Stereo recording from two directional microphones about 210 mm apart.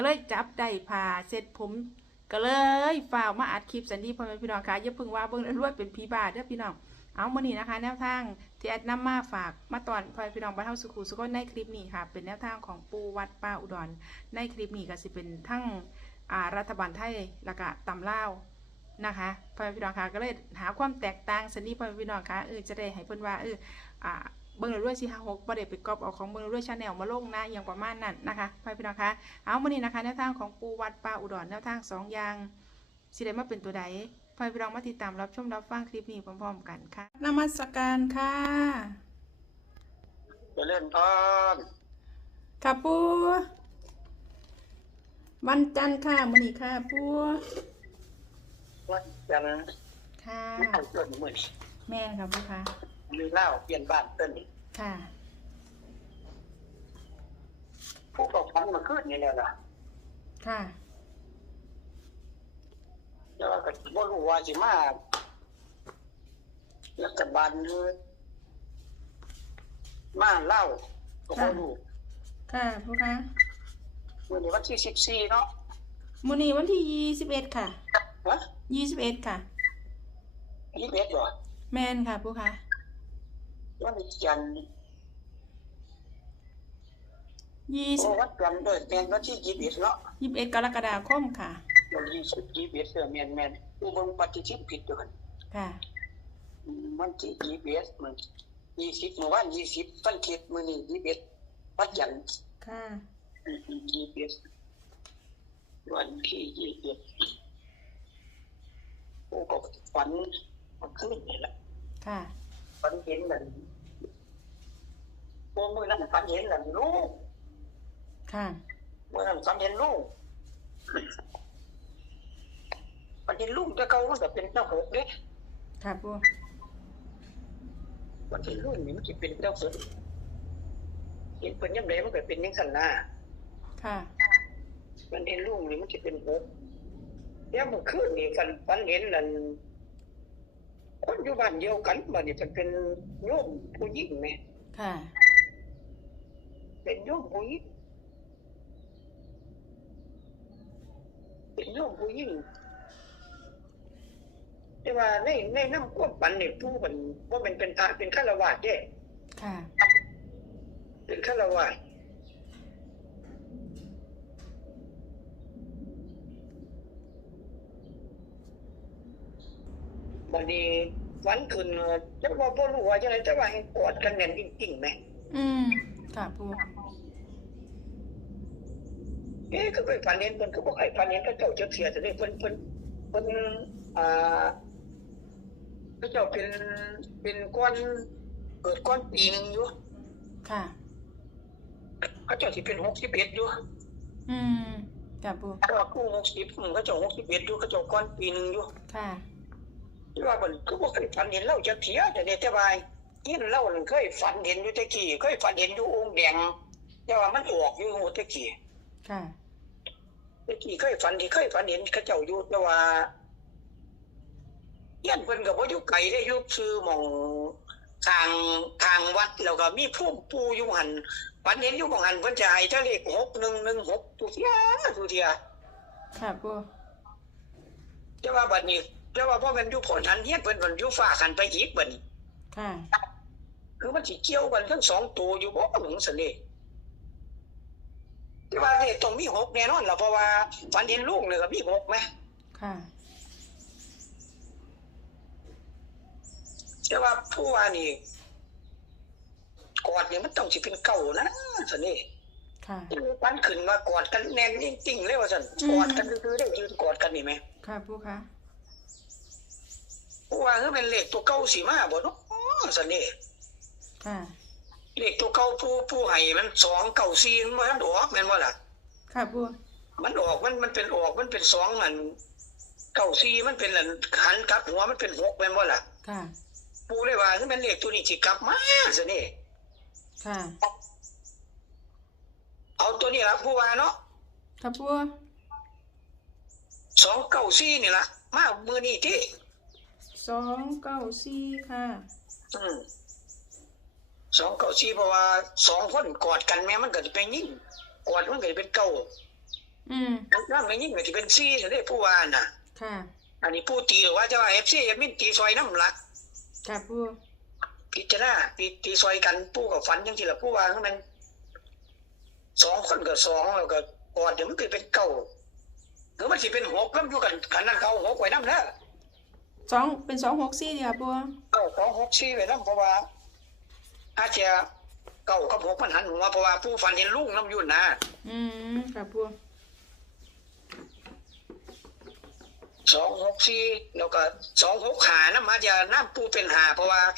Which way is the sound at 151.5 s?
50° left (ahead or behind).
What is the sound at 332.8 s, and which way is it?
A man's voice, 50° left (ahead or behind).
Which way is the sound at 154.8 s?
50° left (ahead or behind).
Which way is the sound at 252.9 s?
50° left (ahead or behind).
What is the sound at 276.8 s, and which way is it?
A woman's voice, 50° left (ahead or behind).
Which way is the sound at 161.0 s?
50° left (ahead or behind).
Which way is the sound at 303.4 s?
50° left (ahead or behind).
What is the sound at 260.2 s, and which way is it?
Speech, 50° left (ahead or behind).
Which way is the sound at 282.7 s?
50° left (ahead or behind).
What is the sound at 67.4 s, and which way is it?
Speech, 50° left (ahead or behind).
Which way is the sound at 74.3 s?
50° left (ahead or behind).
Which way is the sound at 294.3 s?
50° left (ahead or behind).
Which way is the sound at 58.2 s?
50° left (ahead or behind).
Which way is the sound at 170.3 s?
50° left (ahead or behind).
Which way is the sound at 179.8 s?
50° left (ahead or behind).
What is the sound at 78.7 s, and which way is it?
A woman's voice, centre (ahead or behind).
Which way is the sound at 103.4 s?
50° left (ahead or behind).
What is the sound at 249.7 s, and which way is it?
Speech, 50° left (ahead or behind).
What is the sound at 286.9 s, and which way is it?
A woman's voice, 50° left (ahead or behind).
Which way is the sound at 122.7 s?
50° left (ahead or behind).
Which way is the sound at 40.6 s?
50° left (ahead or behind).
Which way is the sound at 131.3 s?
50° left (ahead or behind).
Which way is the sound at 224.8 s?
50° left (ahead or behind).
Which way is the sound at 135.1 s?
50° left (ahead or behind).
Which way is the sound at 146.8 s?
50° left (ahead or behind).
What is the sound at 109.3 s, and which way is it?
Speech, 50° left (ahead or behind).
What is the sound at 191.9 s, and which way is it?
A woman's voice, 50° left (ahead or behind).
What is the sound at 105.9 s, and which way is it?
Speech, 50° left (ahead or behind).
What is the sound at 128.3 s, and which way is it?
A woman's voice, 50° left (ahead or behind).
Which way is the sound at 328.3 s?
Centre (ahead or behind).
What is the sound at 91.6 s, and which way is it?
Speech, 50° left (ahead or behind).